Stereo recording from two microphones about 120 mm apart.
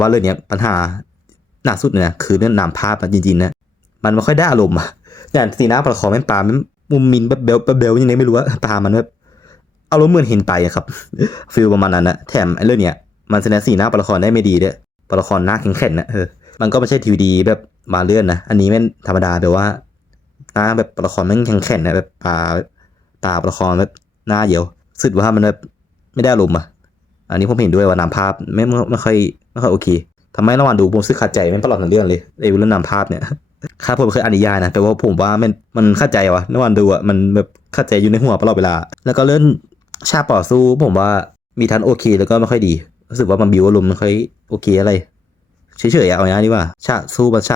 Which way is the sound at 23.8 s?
30° left (ahead or behind).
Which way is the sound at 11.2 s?
30° left (ahead or behind).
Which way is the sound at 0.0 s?
25° left (ahead or behind).